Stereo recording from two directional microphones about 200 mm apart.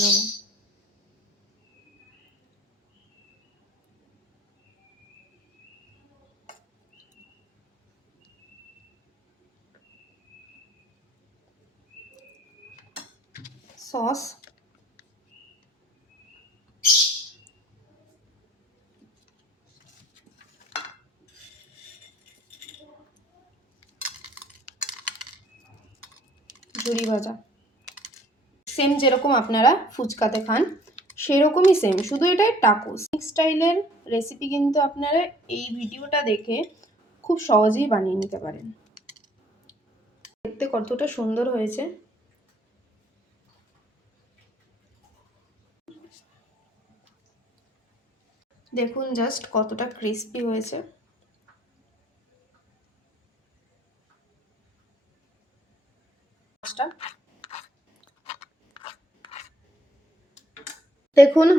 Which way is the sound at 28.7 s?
25° left (ahead or behind).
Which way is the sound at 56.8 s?
30° left (ahead or behind).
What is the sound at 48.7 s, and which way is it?
Speech, 45° left (ahead or behind).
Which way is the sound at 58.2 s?
30° left (ahead or behind).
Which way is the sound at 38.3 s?
25° left (ahead or behind).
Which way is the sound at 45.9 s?
Centre (ahead or behind).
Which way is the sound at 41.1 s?
10° left (ahead or behind).